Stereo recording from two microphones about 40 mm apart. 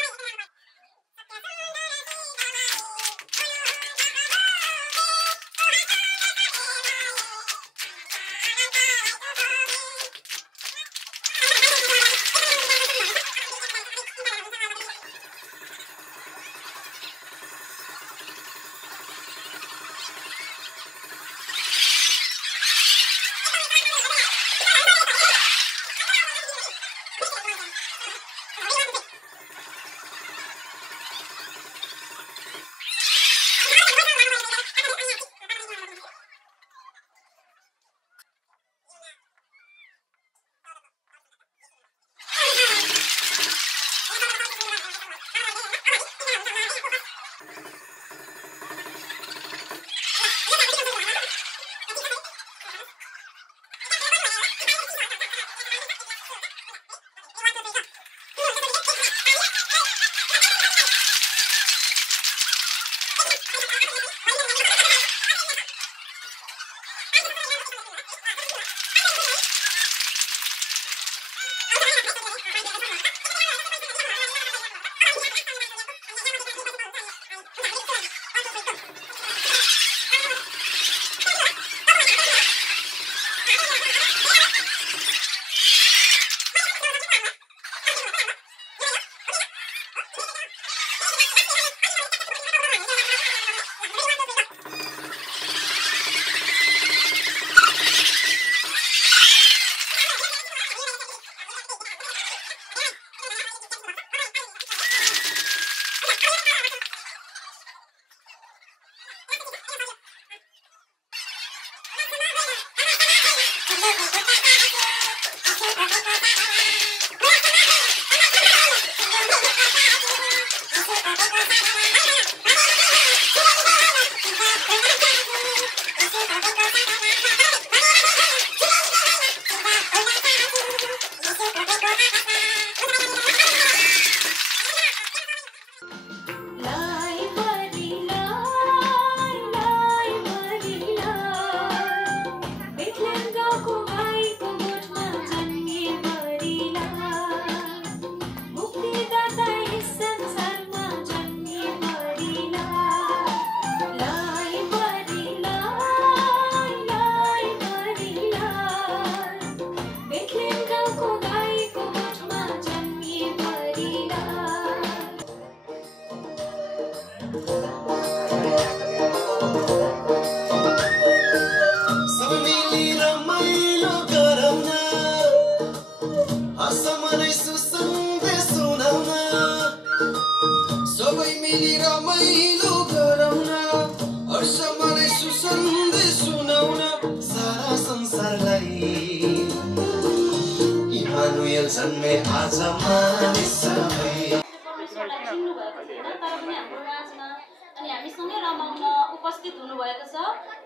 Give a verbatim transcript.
उपस्थित हुनुभएको छ।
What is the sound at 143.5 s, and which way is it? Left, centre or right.
Music, centre.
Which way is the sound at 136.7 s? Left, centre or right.
Centre.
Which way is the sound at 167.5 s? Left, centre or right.
Centre.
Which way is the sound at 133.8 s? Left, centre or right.
Centre.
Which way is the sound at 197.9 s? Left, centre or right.
Centre.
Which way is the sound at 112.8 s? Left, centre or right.
Centre.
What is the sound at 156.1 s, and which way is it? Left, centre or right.
Music, centre.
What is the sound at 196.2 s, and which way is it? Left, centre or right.
Chatter, centre.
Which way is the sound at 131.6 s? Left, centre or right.
Centre.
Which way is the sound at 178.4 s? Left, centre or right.
Centre.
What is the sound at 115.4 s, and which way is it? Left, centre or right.
Music, centre.